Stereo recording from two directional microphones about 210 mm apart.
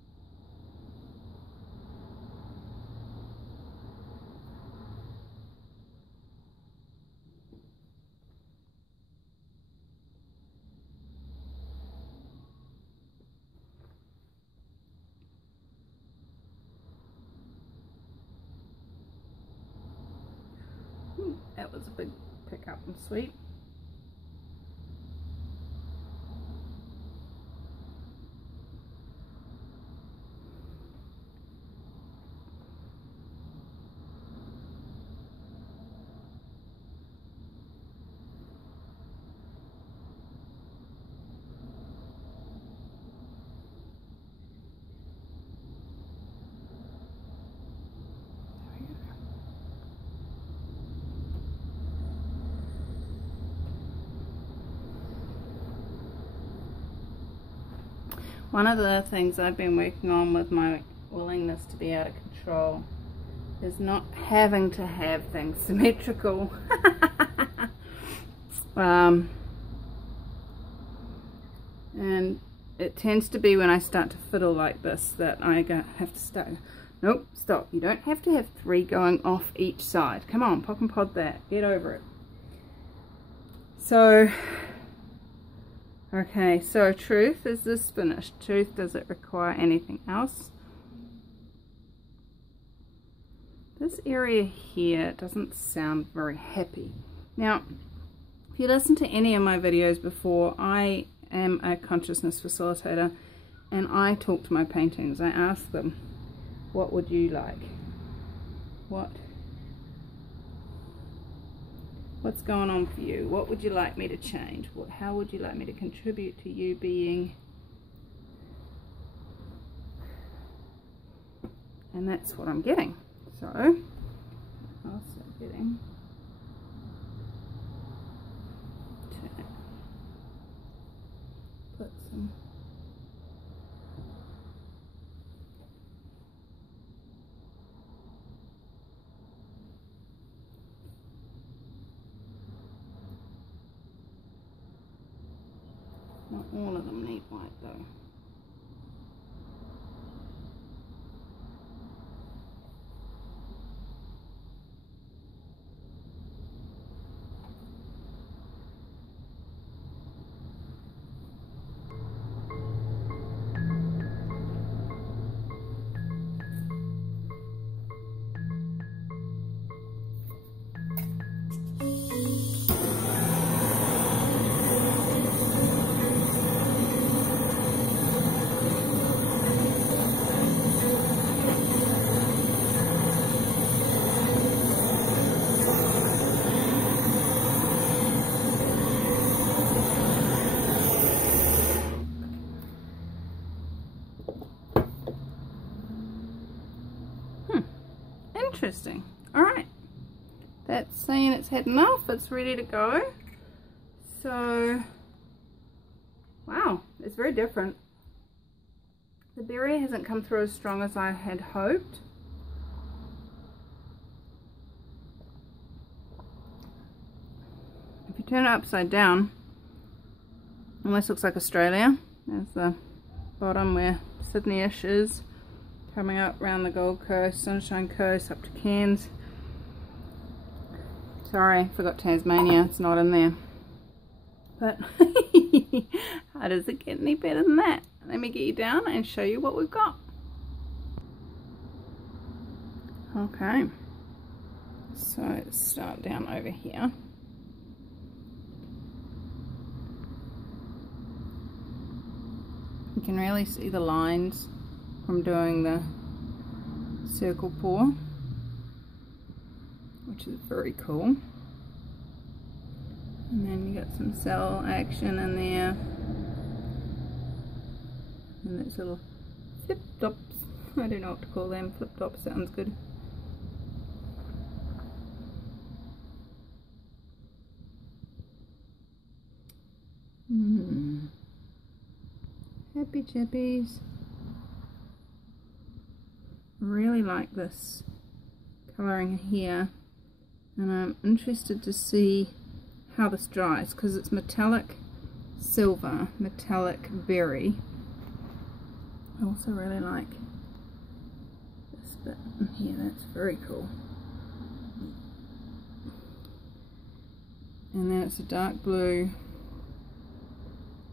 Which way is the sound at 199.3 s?
40° left (ahead or behind).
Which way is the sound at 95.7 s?
5° right (ahead or behind).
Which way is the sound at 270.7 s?
5° right (ahead or behind).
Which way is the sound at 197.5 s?
5° right (ahead or behind).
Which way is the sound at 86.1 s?
5° left (ahead or behind).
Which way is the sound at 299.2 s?
10° left (ahead or behind).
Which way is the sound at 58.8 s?
30° left (ahead or behind).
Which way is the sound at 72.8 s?
5° right (ahead or behind).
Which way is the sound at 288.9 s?
Centre (ahead or behind).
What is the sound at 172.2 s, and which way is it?
Music, 25° left (ahead or behind).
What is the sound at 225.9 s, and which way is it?
Speech, 20° left (ahead or behind).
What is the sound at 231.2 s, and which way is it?
Speech, 20° right (ahead or behind).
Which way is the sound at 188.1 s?
15° left (ahead or behind).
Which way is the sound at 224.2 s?
10° left (ahead or behind).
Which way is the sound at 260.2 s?
Centre (ahead or behind).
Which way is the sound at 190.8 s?
35° right (ahead or behind).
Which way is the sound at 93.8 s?
10° left (ahead or behind).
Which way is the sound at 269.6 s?
5° right (ahead or behind).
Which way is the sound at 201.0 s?
30° right (ahead or behind).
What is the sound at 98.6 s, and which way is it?
A woman's voice, 25° left (ahead or behind).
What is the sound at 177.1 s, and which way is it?
Train, 15° left (ahead or behind).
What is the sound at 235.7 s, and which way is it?
A woman's voice, centre (ahead or behind).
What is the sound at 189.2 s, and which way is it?
Vehicle, 15° right (ahead or behind).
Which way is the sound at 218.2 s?
10° left (ahead or behind).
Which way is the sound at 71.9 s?
15° right (ahead or behind).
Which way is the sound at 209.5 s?
5° left (ahead or behind).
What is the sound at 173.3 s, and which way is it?
Vehicle, centre (ahead or behind).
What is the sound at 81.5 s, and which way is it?
Speech, 30° left (ahead or behind).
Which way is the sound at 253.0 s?
Centre (ahead or behind).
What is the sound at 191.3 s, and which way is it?
Printer, 35° right (ahead or behind).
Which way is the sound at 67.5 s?
35° left (ahead or behind).